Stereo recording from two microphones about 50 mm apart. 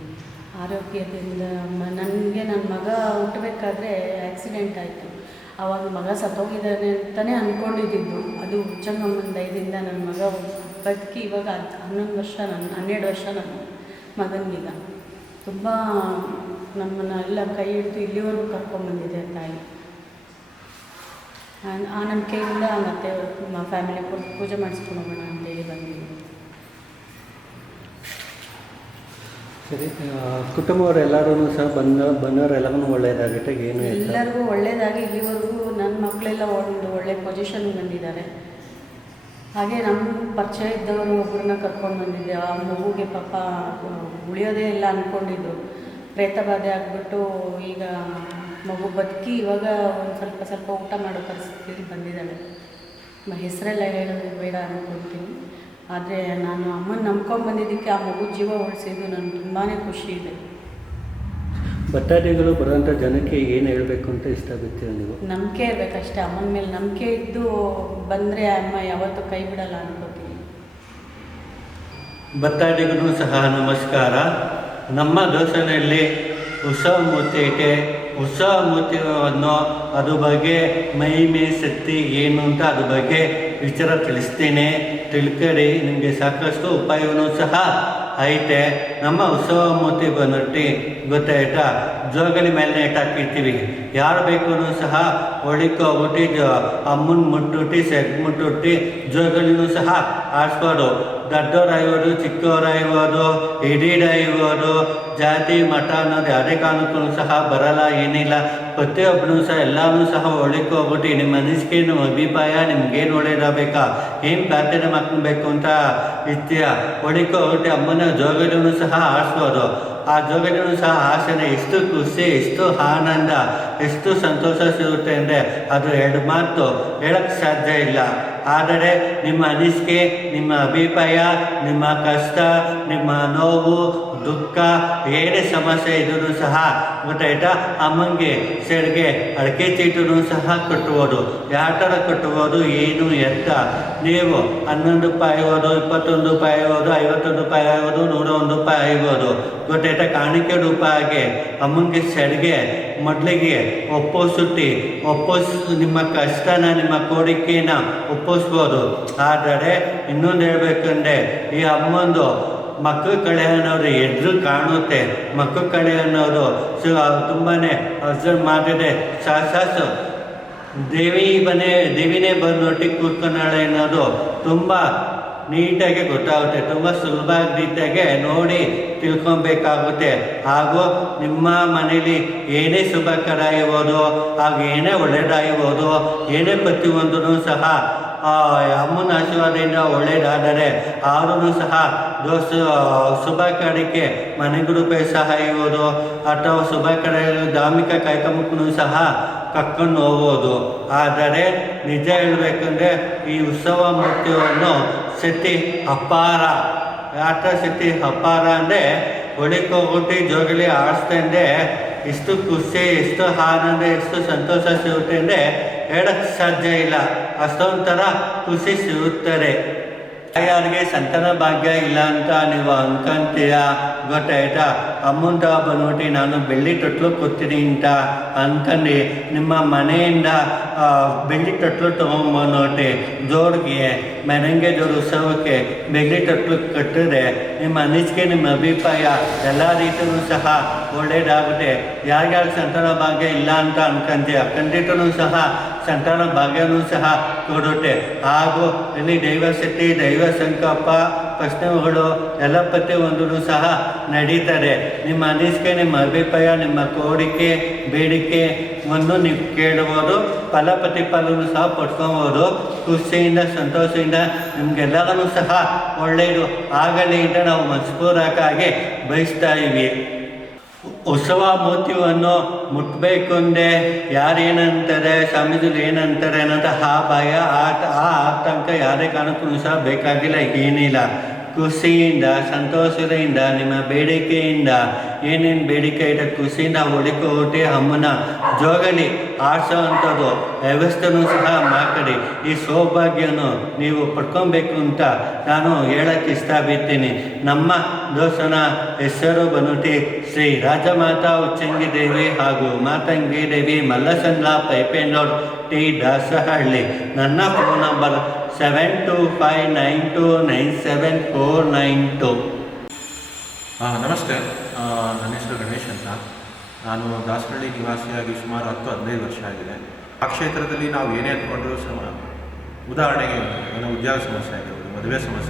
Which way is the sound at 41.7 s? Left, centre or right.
Centre.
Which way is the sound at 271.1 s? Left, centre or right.
Centre.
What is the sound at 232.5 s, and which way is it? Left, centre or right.
A man's voice, centre.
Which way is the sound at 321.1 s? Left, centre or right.
Centre.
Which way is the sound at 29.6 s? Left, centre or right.
Centre.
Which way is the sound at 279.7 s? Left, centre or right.
Centre.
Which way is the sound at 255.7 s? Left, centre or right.
Centre.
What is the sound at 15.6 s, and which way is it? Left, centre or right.
A woman's voice, centre.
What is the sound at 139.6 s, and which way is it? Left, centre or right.
A man's voice, centre.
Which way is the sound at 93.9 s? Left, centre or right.
Centre.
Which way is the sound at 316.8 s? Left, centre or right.
Centre.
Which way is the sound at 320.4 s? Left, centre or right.
Centre.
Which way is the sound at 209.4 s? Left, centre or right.
Centre.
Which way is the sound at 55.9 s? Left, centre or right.
Centre.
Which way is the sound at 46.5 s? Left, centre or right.
Centre.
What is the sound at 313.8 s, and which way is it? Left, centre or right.
A man's voice, centre.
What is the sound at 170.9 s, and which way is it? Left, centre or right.
A man's voice, centre.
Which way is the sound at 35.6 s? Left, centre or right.
Centre.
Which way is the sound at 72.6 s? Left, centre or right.
Centre.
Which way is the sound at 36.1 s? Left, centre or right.
Centre.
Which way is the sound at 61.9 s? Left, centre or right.
Centre.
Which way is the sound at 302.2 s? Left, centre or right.
Centre.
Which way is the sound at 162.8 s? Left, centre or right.
Centre.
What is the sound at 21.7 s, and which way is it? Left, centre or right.
A woman's voice, centre.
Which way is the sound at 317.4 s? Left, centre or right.
Left.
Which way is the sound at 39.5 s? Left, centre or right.
Centre.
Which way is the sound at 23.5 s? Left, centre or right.
Centre.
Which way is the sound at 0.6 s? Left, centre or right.
Centre.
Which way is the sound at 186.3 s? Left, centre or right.
Centre.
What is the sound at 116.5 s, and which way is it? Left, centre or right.
A man's voice, centre.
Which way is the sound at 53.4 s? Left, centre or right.
Centre.